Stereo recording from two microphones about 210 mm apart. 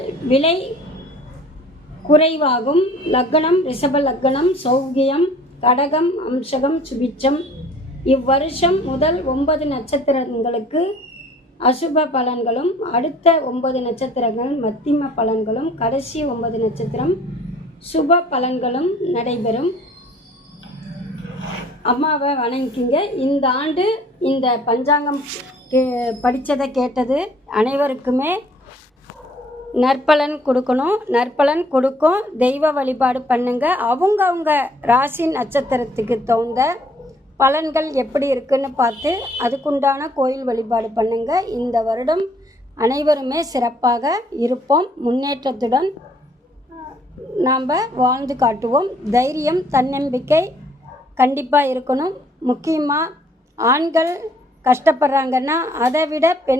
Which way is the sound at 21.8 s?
30° left (ahead or behind).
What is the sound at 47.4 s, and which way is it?
A woman's voice, 15° right (ahead or behind).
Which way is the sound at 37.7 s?
15° right (ahead or behind).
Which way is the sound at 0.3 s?
30° left (ahead or behind).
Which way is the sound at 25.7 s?
10° left (ahead or behind).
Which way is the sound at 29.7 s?
Centre (ahead or behind).